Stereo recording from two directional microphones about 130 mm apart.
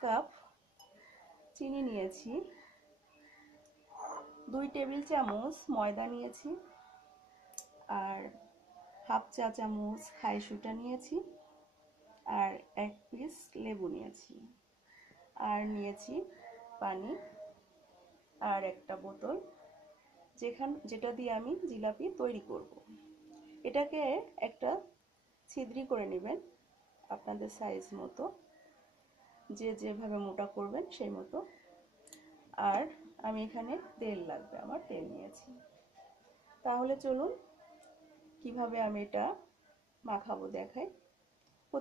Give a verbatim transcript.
Cup চিনি নিয়েছি, দুই টেবিল চামচ ময়দা নিয়েছি, আর হাফ চা চামচ খাইশুটা নিয়েছি, আর এক পিস লেবু নিয়েছি, আর নিয়েছি পানি আর একটা বোতল, যেখান যেটা দিয়ে আমি জিলাপি তৈরি করব। এটাকে একটা ছিদ্রি করে নেবেন আপনাদের সাইজ মতো, যে যেভাবে মোটা করবেন সেই মতো। আর আমি এখানে তেল লাগবে, আমার তেল নিয়েছি। তাহলে চলুন কিভাবে আমি এটা মাখাবো দেখাই।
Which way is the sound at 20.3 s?
50° right (ahead or behind).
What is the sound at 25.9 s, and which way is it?
Speech, 50° right (ahead or behind).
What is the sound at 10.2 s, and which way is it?
Speech, 60° right (ahead or behind).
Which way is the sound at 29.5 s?
50° right (ahead or behind).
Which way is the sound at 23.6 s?
50° right (ahead or behind).